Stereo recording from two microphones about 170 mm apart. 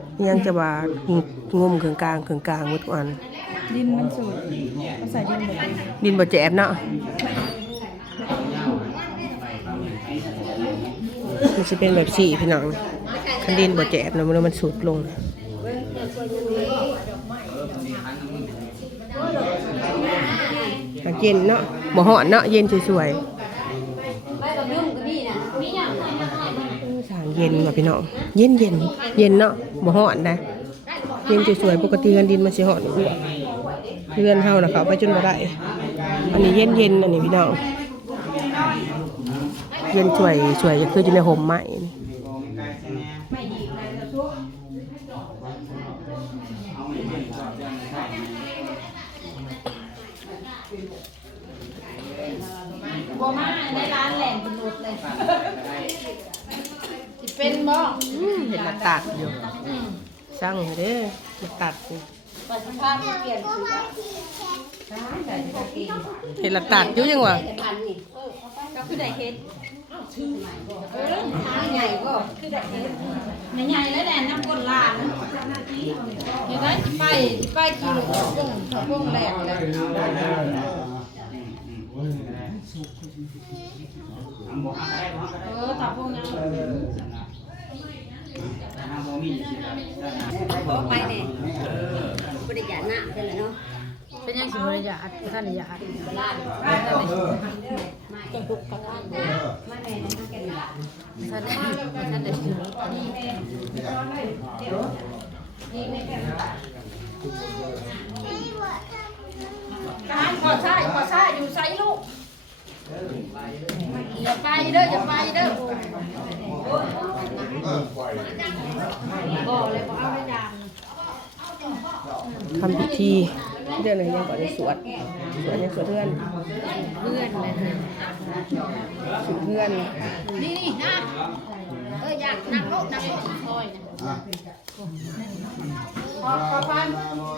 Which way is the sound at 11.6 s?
40° right (ahead or behind).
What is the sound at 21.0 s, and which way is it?
A woman's voice, 50° right (ahead or behind).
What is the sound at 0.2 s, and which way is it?
Speech, 15° right (ahead or behind).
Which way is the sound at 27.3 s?
50° right (ahead or behind).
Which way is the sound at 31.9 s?
60° right (ahead or behind).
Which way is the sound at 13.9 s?
10° right (ahead or behind).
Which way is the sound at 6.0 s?
10° right (ahead or behind).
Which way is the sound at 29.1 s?
15° left (ahead or behind).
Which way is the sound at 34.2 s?
55° right (ahead or behind).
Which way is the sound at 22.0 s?
5° right (ahead or behind).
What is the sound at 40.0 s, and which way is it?
Speech, 20° right (ahead or behind).